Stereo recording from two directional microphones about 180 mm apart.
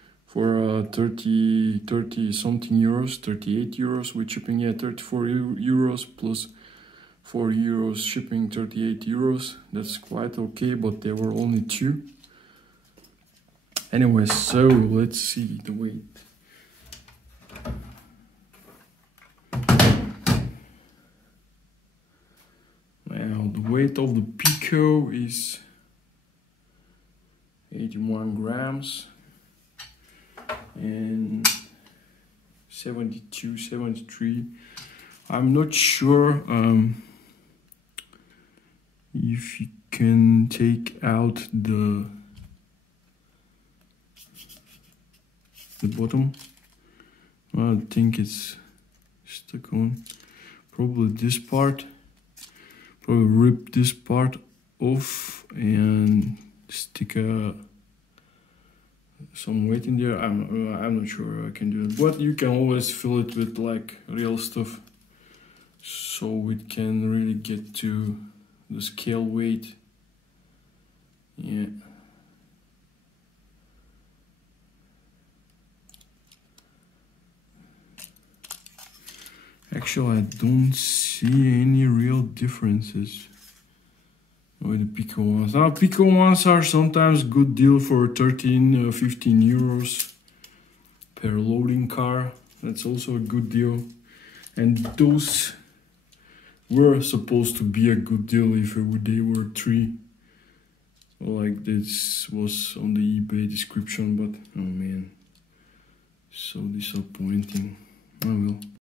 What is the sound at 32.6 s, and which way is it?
Speech, 35° left (ahead or behind).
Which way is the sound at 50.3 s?
55° left (ahead or behind).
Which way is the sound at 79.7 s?
60° left (ahead or behind).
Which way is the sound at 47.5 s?
55° left (ahead or behind).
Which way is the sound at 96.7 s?
45° left (ahead or behind).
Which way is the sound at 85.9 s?
55° left (ahead or behind).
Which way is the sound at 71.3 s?
30° left (ahead or behind).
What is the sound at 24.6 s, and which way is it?
Speech, 55° left (ahead or behind).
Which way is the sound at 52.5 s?
60° left (ahead or behind).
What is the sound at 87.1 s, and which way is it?
Speech, 50° left (ahead or behind).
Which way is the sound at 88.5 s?
40° left (ahead or behind).